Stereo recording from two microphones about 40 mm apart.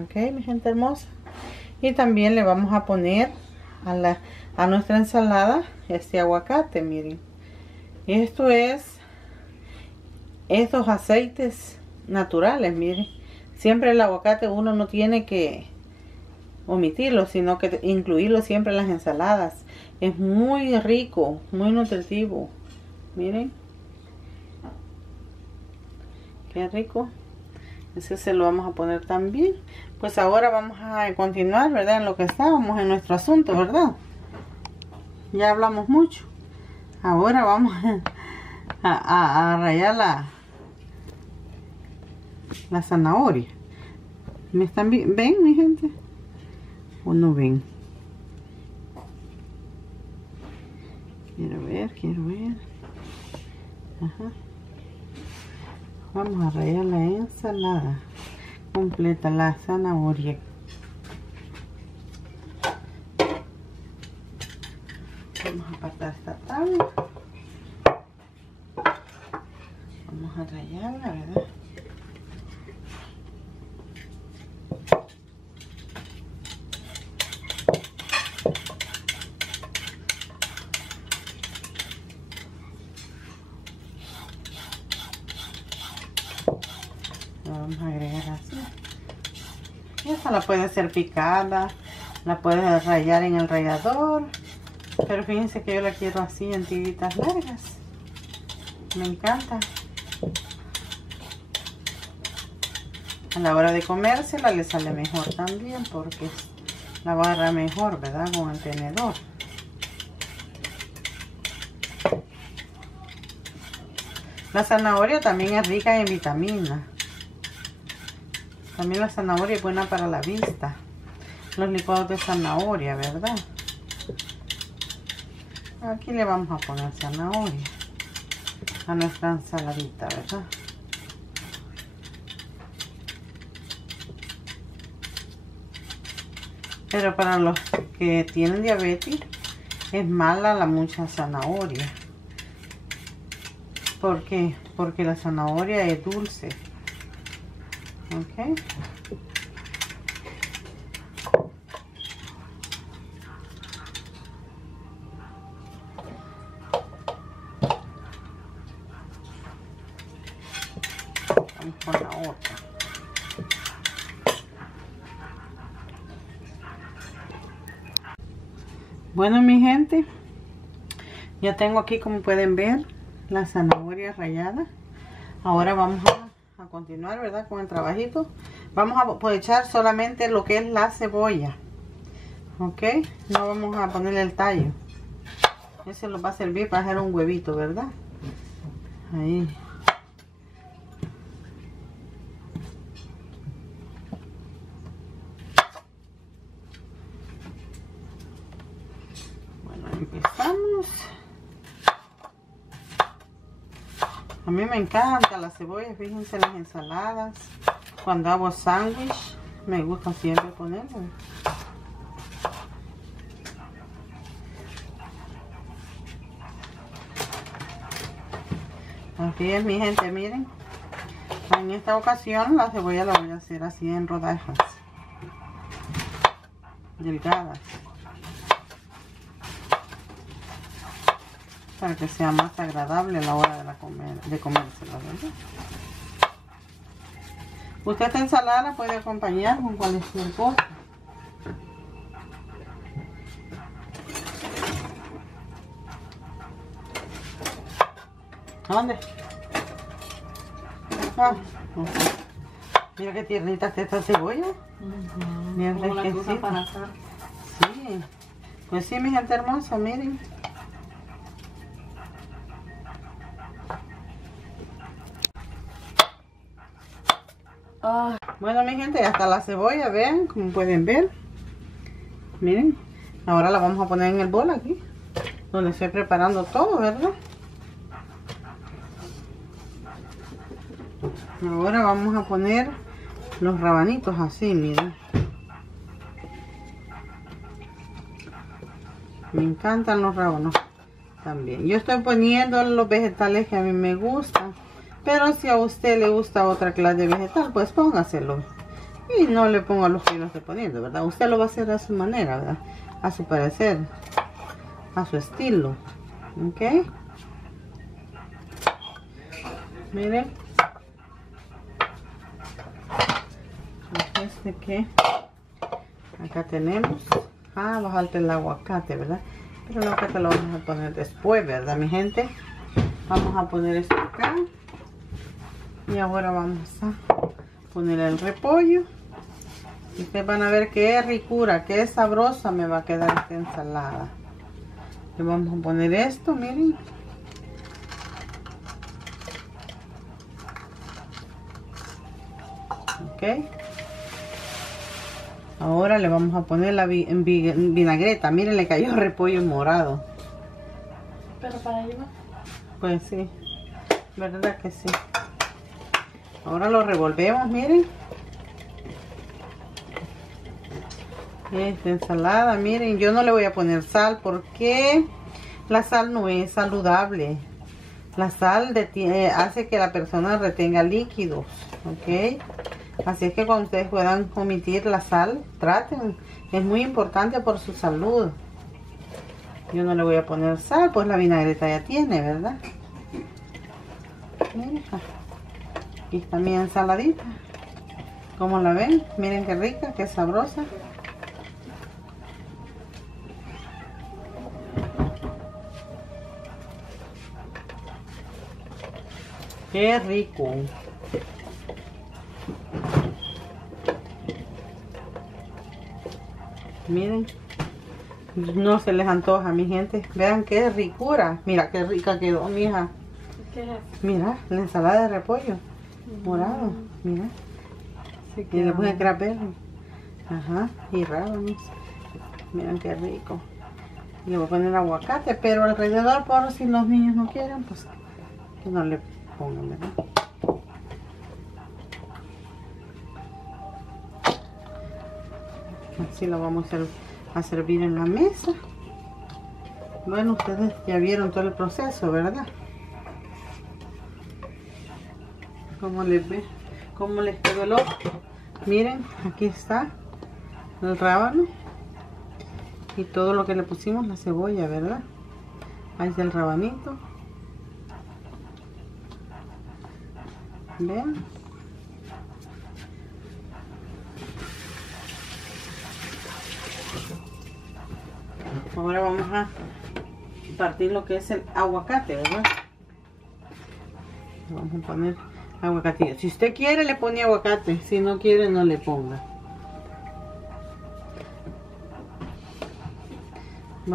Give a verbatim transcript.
Ok, mi gente hermosa. Y también le vamos a poner a, la, a nuestra ensalada este aguacate, miren. Esto es estos aceites naturales, miren. Siempre el aguacate uno no tiene que omitirlo, sino que incluirlo siempre en las ensaladas. Es muy rico, muy nutritivo. Miren. Qué rico. Ese se lo vamos a poner también. Pues ahora vamos a continuar, ¿verdad? En lo que estábamos, en nuestro asunto, ¿verdad? Ya hablamos mucho. Ahora vamos a, a, a rallar la, la zanahoria. ¿Me están bien? ¿Ven, mi gente? ¿O no ven? Quiero ver, quiero ver. Ajá. Vamos a rallar la ensalada completa, la zanahoria. Vamos a apartar esta tabla. Vamos a rallarla, ¿verdad? Vamos a agregar así. Esta la puede hacer picada, la puedes rallar en el rallador, pero fíjense que yo la quiero así en tiritas largas. Me encanta. A la hora de comérsela le sale mejor también, porque la barra mejor, ¿verdad? Con el tenedor. La zanahoria también es rica en vitaminas. También la zanahoria es buena para la vista. Los licuados de zanahoria, ¿verdad? Aquí le vamos a poner zanahoria a nuestra ensaladita, ¿verdad? Pero para los que tienen diabetes es mala la mucha zanahoria. ¿Por qué? Porque la zanahoria es dulce. Ok. Vamos con la otra. Bueno, mi gente, ya tengo aquí, como pueden ver, la zanahoria rallada. Ahora vamos a a continuar, ¿verdad? Con el trabajito. Vamos a pues, echar solamente lo que es la cebolla. Ok, no vamos a ponerle el tallo. Ese lo va a servir para hacer un huevito, ¿verdad? Ahí. Bueno, empezamos. A mí me encanta la cebolla, fíjense, en las ensaladas. Cuando hago sándwich, me gusta siempre ponerlo. Así es, mi gente, miren. En esta ocasión la cebolla la voy a hacer así en rodajas delgadas, para que sea más agradable a la hora de, la comer, de comérsela, ¿verdad? Usted esta ensalada la puede acompañar con cualquier cosa. ¿Dónde? Ah, no sé. Mira qué tiernita está esta cebolla. Uh-huh. Bien fresquecita. Para asar. Sí. Pues sí, mi gente hermosa, miren. Oh. Bueno, mi gente, ya está la cebolla, vean, como pueden ver. Miren. Ahora la vamos a poner en el bol aquí, donde estoy preparando todo, ¿verdad? Ahora vamos a poner los rabanitos así, miren. Me encantan los rábanos también. Yo estoy poniendo los vegetales que a mí me gustan. Pero si a usted le gusta otra clase de vegetal, pues póngaselo. Y no le ponga los que yo lo estoy poniendo, ¿verdad? Usted lo va a hacer a su manera, ¿verdad? A su parecer. A su estilo. ¿Ok? Miren. Este que acá tenemos. Ah, va a faltar el aguacate, ¿verdad? Pero el aguacate lo vamos a poner después, ¿verdad, mi gente? Vamos a poner esto acá. Y ahora vamos a poner el repollo. Y ustedes van a ver qué ricura, qué sabrosa me va a quedar esta ensalada. Le vamos a poner esto, miren. Ok. Ahora le vamos a poner la vi vi vinagreta. Miren, le cayó repollo morado. ¿Pero para llevar? Pues sí. ¿Verdad que sí? Ahora lo revolvemos, miren. Esta ensalada, miren, yo no le voy a poner sal porque la sal no es saludable. La sal detiene, hace que la persona retenga líquidos, ¿ok? Así es que cuando ustedes puedan omitir la sal, traten. Es muy importante por su salud. Yo no le voy a poner sal, pues la vinagreta ya tiene, ¿verdad? Miren, aquí está mi ensaladita. ¿Cómo la ven? Miren qué rica, qué sabrosa. Qué rico. Miren, no se les antoja, mi gente. Vean qué ricura. Mira qué rica quedó, mija. ¿Qué es? Mira, la ensalada de repollo mm. morado. Mira. Sí, y le puse crapero. Ajá, y rábanos. Miren qué rico. Y le voy a poner aguacate, pero alrededor, por si los niños no quieren, pues que no le pongan, ¿verdad? Así lo vamos a servir en la mesa. Bueno, ustedes ya vieron todo el proceso, ¿verdad? ¿Cómo les ve? ¿Cómo les quedó el ojo? Miren, aquí está el rábano. Y todo lo que le pusimos, la cebolla, ¿verdad? Ahí está el rabanito. Vean. Ahora vamos a partir lo que es el aguacate, ¿verdad? Vamos a poner aguacatillo. Si usted quiere, le pone aguacate. Si no quiere, no le ponga.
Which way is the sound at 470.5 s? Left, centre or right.
Centre.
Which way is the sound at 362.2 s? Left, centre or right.
Centre.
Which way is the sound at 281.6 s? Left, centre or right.
Centre.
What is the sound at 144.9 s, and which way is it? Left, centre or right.
Speech, left.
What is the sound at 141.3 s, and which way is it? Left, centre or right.
Rub, centre.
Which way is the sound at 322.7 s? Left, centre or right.
Centre.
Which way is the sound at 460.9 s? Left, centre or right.
Centre.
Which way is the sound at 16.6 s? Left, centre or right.
Centre.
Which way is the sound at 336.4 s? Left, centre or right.
Centre.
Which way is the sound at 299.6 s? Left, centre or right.
Centre.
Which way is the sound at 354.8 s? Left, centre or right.
Centre.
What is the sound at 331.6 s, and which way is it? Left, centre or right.
Speech, centre.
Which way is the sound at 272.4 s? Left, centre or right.
Centre.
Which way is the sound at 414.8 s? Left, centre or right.
Centre.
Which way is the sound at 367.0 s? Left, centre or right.
Centre.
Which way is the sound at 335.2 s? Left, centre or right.
Centre.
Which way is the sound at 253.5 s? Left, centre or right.
Centre.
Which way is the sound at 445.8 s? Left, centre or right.
Centre.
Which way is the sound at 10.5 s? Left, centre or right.
Centre.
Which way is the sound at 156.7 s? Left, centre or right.
Centre.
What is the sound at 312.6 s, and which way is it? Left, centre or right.
Dishes, centre.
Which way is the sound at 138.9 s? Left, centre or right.
Centre.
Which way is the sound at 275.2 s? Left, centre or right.
Centre.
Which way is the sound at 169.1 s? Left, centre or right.
Centre.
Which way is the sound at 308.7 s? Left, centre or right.
Centre.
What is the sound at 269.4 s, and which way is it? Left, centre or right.
Speech, centre.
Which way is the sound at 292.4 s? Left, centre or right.
Centre.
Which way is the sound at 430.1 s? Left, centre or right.
Centre.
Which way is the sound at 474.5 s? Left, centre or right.
Centre.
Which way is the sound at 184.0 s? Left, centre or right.
Centre.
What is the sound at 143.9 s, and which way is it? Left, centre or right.
Speech, centre.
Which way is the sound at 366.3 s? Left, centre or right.
Centre.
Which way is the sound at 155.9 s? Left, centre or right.
Centre.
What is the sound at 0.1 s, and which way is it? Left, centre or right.
Speech, centre.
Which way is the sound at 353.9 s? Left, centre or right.
Centre.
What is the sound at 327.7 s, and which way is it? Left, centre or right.
Speech, centre.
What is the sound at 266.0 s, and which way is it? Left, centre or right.
Chopping, centre.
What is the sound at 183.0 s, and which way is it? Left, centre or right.
Speech, centre.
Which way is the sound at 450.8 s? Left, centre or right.
Centre.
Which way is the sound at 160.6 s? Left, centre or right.
Centre.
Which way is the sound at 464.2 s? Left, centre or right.
Centre.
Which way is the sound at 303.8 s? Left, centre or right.
Centre.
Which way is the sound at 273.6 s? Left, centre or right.
Centre.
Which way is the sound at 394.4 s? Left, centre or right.
Centre.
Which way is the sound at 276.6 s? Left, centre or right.
Centre.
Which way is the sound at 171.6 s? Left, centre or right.
Centre.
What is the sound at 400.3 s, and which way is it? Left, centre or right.
Stir, centre.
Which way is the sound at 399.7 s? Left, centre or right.
Centre.